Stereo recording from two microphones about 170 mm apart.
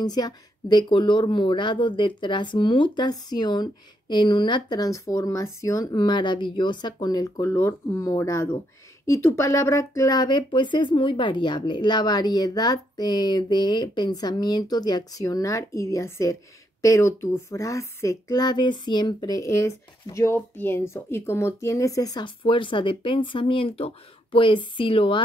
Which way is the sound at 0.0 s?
25° left (ahead or behind).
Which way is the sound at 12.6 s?
25° left (ahead or behind).